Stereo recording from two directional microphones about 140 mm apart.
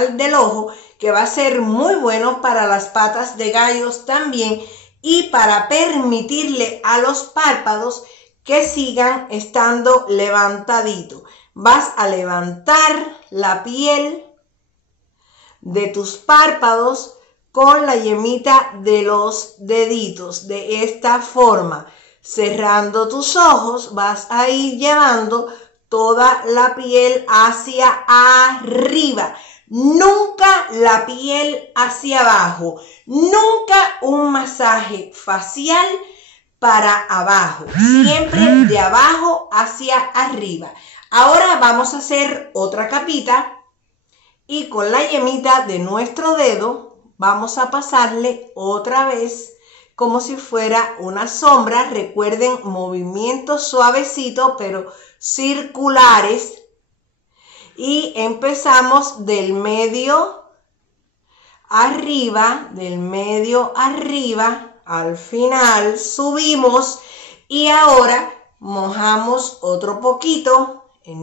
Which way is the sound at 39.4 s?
30° left (ahead or behind).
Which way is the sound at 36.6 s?
35° left (ahead or behind).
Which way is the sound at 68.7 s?
40° left (ahead or behind).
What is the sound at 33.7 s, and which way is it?
A child's voice, 30° left (ahead or behind).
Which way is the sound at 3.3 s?
40° left (ahead or behind).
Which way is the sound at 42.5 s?
30° left (ahead or behind).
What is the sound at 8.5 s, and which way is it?
A woman's voice, 25° left (ahead or behind).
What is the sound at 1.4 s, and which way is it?
A woman's voice, 20° left (ahead or behind).